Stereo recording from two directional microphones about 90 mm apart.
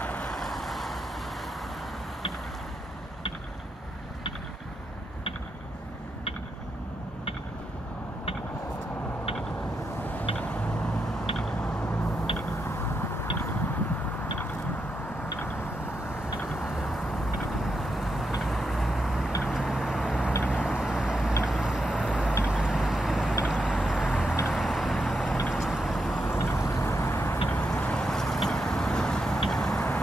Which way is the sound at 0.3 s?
Centre (ahead or behind).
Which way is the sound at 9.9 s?
20° left (ahead or behind).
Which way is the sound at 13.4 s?
25° left (ahead or behind).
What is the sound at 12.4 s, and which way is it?
Vehicle, 30° left (ahead or behind).